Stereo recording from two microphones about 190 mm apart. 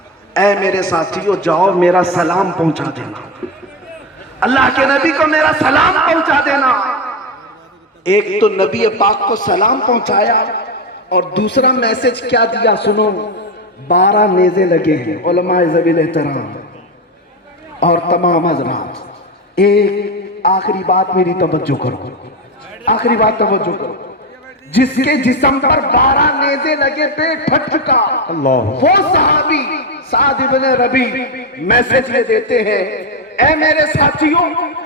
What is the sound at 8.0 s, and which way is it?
A man's voice, 30° left (ahead or behind).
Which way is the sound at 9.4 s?
45° left (ahead or behind).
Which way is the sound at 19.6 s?
55° left (ahead or behind).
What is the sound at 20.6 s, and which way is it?
A man's voice, 60° left (ahead or behind).